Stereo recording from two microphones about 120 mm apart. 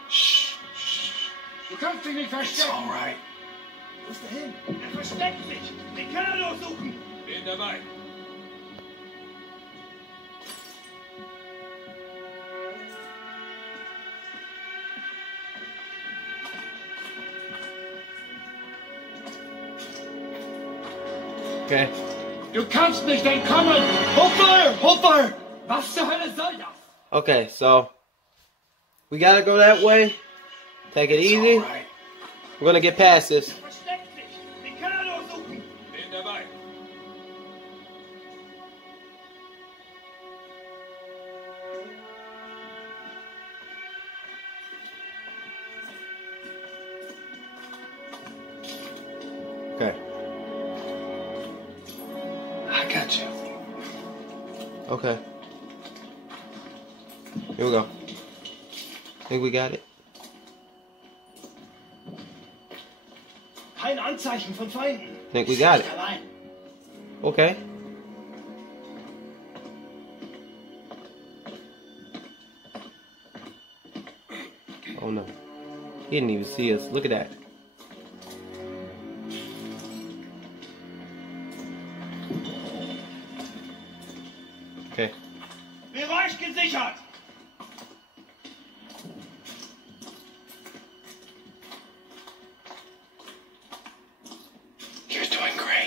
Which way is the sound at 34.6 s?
Centre (ahead or behind).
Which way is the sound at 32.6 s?
55° right (ahead or behind).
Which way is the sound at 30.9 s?
55° right (ahead or behind).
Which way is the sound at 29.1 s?
85° right.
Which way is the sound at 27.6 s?
65° right (ahead or behind).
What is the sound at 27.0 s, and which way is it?
Speech, 85° right.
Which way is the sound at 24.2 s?
5° right (ahead or behind).